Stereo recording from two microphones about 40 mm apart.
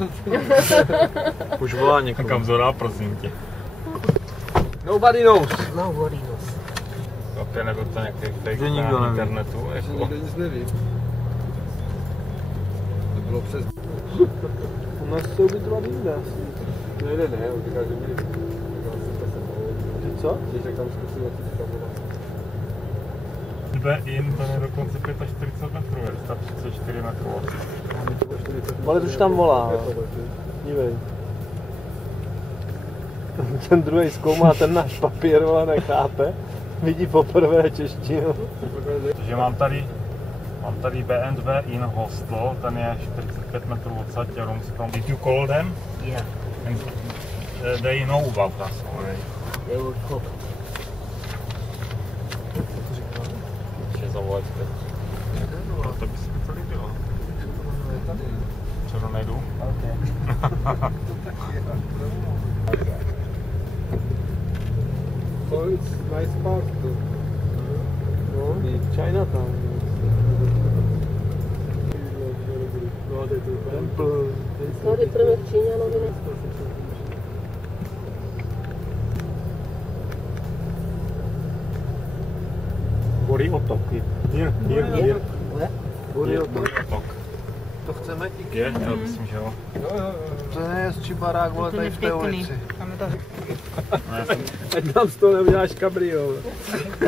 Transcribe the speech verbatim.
Už volá někomu. Kam zorá, prosím tě. Nobody knows. Nobody knows. Opět nebo to nějaký fake na internetu. Že jako. Nikdo nic neví. To bylo přes... U nás se ubytovat jinde asi. Ne, ne, ne, on říká, že měli... Ty co? Když tak tam zkusím letí kamera. Jde in, to je dokonce čtyřicet pět metrů, je sto třicet čtyři metrů. Ale už tam volá. Dívej. Ten druhý zkoumá ten náš papír, ale nechápe. Vidí poprvé češtinu. Takže mám tady, mám tady B and B in hostel, ten je čtyřicet pět metrů odsad, rooms from. Did you call them? Yeah. And uh, they know about us already. They will talk. Ještě zavolat zpět. No to by se mi to líbilo. Čero nejdu? Ok. To taky je. So it's nice park too. No, Chinatown. No, to je to temple. Tady prvé v Číňanovi. Borí otok. Here, here, here. Borí otok. To chceme díky? Je, já myslím, že jo. Jo, jo, jo. To je hezčí barák, vole, tady v té ulici. Ať nám z toho neuděláš kabriol.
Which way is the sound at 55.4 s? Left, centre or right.
Centre.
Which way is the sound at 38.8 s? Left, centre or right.
Centre.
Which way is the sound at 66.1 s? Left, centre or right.
Centre.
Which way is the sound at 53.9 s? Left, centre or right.
Centre.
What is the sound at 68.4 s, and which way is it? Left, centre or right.
Speech, centre.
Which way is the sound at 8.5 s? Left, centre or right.
Centre.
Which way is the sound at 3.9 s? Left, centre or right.
Centre.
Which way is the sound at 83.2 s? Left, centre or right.
Centre.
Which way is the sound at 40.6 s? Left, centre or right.
Centre.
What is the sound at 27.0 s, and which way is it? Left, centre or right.
Speech, centre.